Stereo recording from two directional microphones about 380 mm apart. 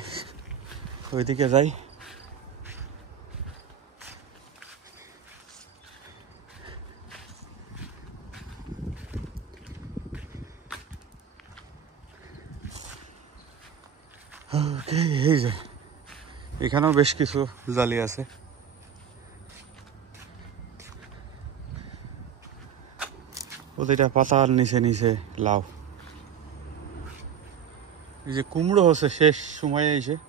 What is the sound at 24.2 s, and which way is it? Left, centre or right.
Speech, centre.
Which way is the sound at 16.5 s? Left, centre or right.
Centre.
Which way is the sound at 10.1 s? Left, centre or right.
Centre.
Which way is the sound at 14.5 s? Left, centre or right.
Centre.